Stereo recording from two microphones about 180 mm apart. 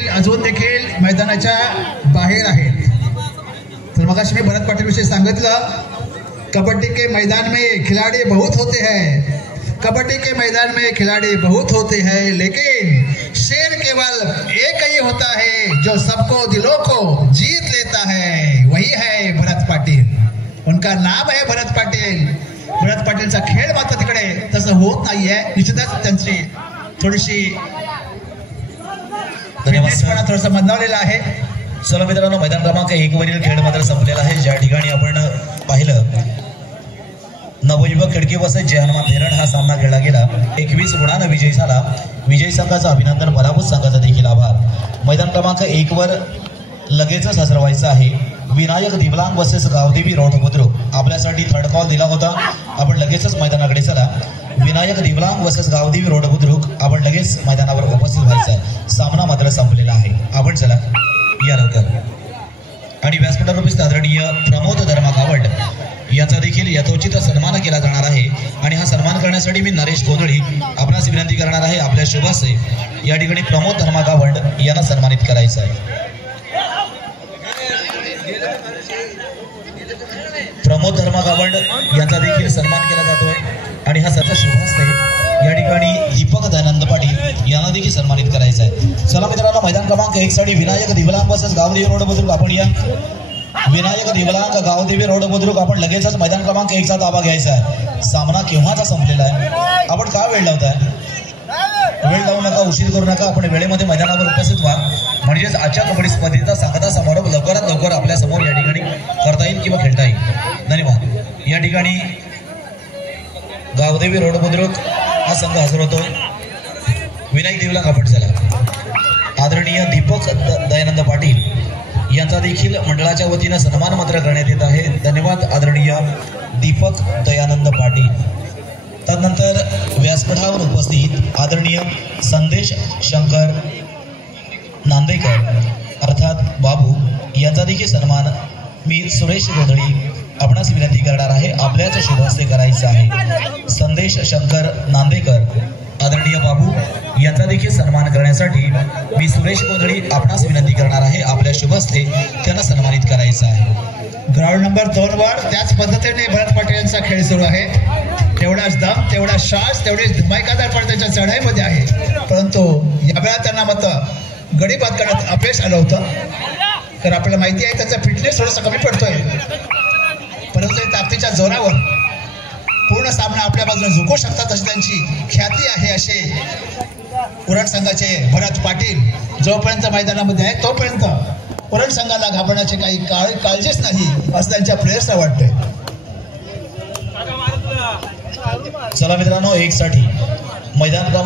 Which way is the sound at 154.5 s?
80° left.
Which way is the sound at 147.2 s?
80° left.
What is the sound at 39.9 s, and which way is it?
A man's voice, 80° left.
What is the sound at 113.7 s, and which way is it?
A man's voice, 65° left (ahead or behind).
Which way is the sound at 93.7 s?
40° left (ahead or behind).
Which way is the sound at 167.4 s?
70° left (ahead or behind).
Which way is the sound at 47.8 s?
40° left (ahead or behind).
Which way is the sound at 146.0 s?
65° left (ahead or behind).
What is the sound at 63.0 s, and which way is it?
A man's voice, 65° left (ahead or behind).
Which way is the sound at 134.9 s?
50° left (ahead or behind).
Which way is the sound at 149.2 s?
70° left (ahead or behind).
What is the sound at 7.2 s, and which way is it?
A man's voice, 65° left (ahead or behind).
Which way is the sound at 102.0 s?
45° left (ahead or behind).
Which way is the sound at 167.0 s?
70° left (ahead or behind).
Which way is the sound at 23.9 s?
80° left.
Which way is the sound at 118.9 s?
60° left (ahead or behind).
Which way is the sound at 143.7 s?
50° left (ahead or behind).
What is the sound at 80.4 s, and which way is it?
Speech, 60° left (ahead or behind).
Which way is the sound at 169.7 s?
55° left (ahead or behind).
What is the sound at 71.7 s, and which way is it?
A man's voice, 90° left.